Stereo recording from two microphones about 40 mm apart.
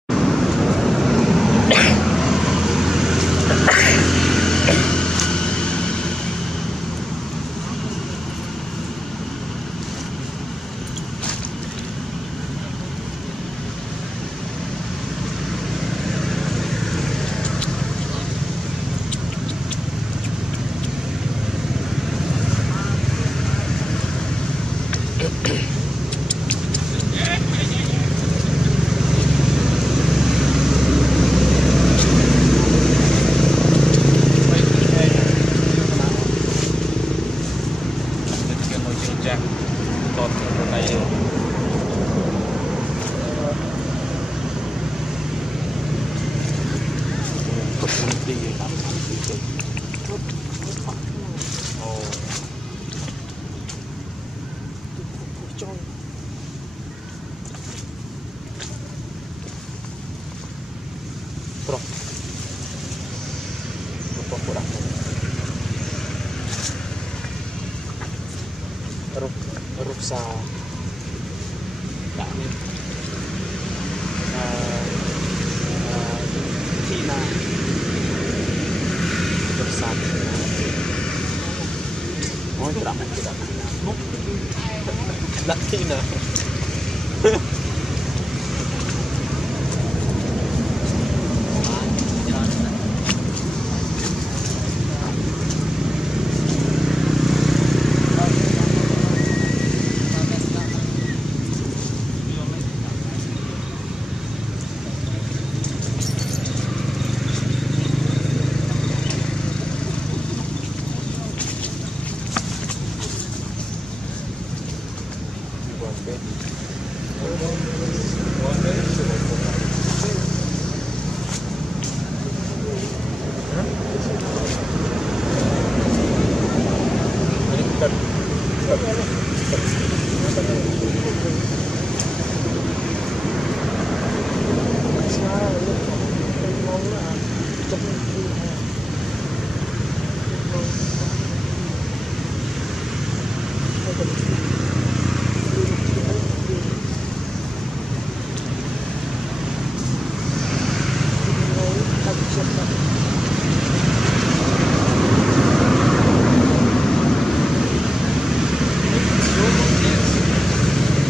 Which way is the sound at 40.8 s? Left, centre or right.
Centre.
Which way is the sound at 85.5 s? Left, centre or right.
Centre.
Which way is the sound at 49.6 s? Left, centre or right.
Left.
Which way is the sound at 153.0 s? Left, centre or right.
Centre.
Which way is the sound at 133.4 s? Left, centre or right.
Centre.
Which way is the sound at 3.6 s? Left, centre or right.
Left.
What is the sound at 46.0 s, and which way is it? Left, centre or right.
Vehicle, centre.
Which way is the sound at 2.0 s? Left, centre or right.
Centre.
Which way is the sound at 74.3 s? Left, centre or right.
Centre.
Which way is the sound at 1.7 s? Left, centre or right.
Left.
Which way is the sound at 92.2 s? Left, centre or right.
Centre.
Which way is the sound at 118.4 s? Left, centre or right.
Centre.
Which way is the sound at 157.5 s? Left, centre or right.
Centre.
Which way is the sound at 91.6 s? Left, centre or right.
Centre.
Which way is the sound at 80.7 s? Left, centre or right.
Centre.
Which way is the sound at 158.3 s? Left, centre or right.
Centre.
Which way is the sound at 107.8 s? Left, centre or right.
Centre.